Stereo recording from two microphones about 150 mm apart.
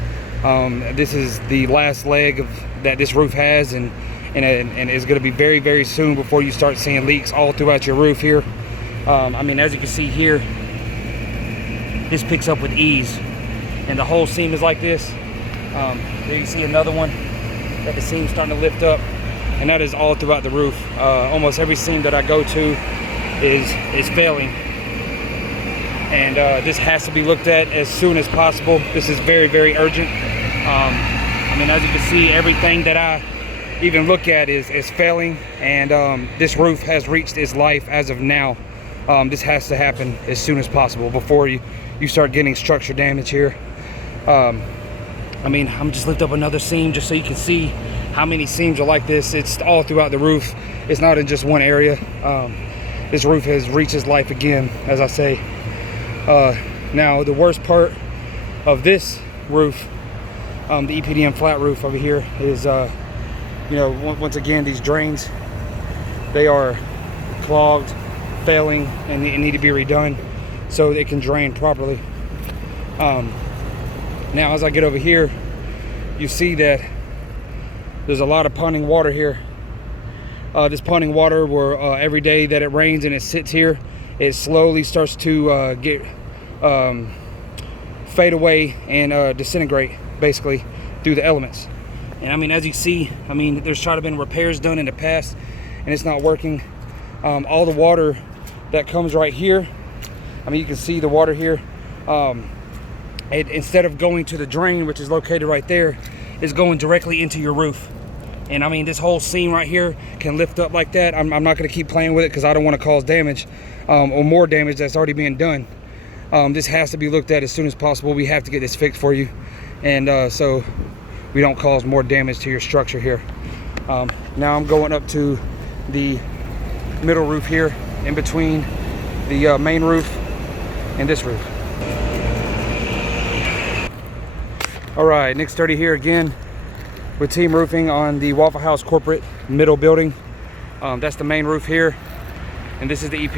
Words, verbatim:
Um, this is the last leg of that this roof has, and and, and it's going to be very, very soon before you start seeing leaks all throughout your roof here. Um, I mean, as you can see here, this picks up with ease, and the whole seam is like this. Um, there you see another one that the seam's starting to lift up, and that is all throughout the roof. Uh, almost every seam that I go to is is failing, and uh, this has to be looked at as soon as possible. This is very, very urgent. Um, I mean, as you can see, everything that I even look at is is failing, and um, this roof has reached its life as of now. Um, this has to happen as soon as possible before you you start getting structure damage here. Um, I mean, I'm just lift up another seam just so you can see how many seams are like this. It's all throughout the roof. It's not in just one area. Um, this roof has reached its life again, as I say. Uh, now, the worst part of this roof, um, the E P D M flat roof over here, is, uh, you know, once again, these drains, they are clogged, failing, and they need to be redone so they can drain properly. Um, now, as I get over here, you see that there's a lot of ponding water here. Uh, this ponding water, where uh, every day that it rains and it sits here, it slowly starts to uh, get um, fade away and uh, disintegrate, basically, through the elements. And I mean, as you see, I mean, there's tried to been repairs done in the past, and it's not working. Um, all the water that comes right here, I mean, you can see the water here. Um, it, instead of going to the drain, which is located right there, is going directly into your roof. And I mean, this whole seam right here can lift up like that. I'm, I'm not going to keep playing with it because I don't want to cause damage um, or more damage that's already being done. Um, this has to be looked at as soon as possible. We have to get this fixed for you, and uh, so we don't cause more damage to your structure here. Um, now I'm going up to the middle roof here, in between the uh, main roof and this roof. All right, Nick Sturdy here again with Team Roofing on the Waffle House corporate middle building. Um, that's the main roof here, and this is the E P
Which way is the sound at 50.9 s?
90° left.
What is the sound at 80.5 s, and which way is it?
Speech, 50° left (ahead or behind).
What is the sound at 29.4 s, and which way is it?
Speech, 55° left (ahead or behind).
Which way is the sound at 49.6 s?
70° left (ahead or behind).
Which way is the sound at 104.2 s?
40° left (ahead or behind).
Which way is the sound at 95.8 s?
90° left.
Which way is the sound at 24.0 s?
55° left (ahead or behind).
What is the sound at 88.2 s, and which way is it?
Speech, 60° left (ahead or behind).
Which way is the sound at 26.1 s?
55° left (ahead or behind).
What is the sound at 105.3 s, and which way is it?
Speech, 50° left (ahead or behind).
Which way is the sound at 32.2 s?
35° left (ahead or behind).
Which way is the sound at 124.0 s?
20° left (ahead or behind).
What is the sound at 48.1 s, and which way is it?
Speech, 45° left (ahead or behind).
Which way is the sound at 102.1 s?
55° left (ahead or behind).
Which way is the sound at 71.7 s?
60° left (ahead or behind).